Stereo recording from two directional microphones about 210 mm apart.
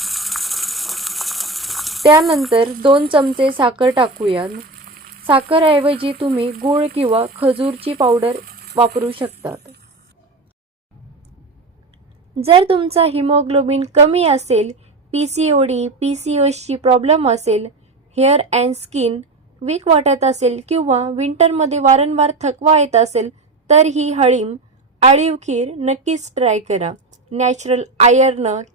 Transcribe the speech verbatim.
त्यानंतर दोन चमचे साखर टाकूया. साखरऐवजी तुम्ही गूळ किंवा खजूरची पावडर वापरू शकतात. जर तुमचा हिमोग्लोबिन कमी असेल, P C O D, P C O S ची प्रॉब्लेम असेल, हेअर अँड स्किन वीक वाटत असेल किंवा विंटरमध्ये वारंवार थकवा येत असेल तर ही हळीम आळीव खीर नक्कीच ट्राय करा. Natural iron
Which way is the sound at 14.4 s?
30° right (ahead or behind).